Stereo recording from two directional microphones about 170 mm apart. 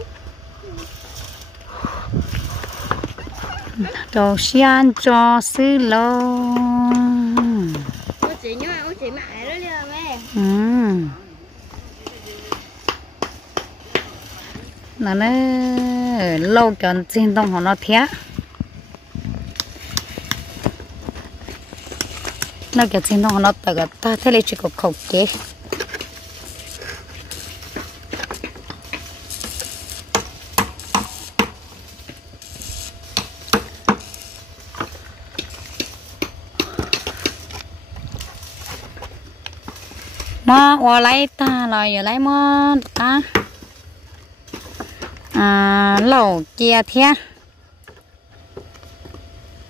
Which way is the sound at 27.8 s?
60° right (ahead or behind).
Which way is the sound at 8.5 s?
70° right (ahead or behind).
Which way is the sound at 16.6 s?
5° right (ahead or behind).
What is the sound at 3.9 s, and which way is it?
Speech, centre (ahead or behind).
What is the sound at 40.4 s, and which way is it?
Speech, 10° right (ahead or behind).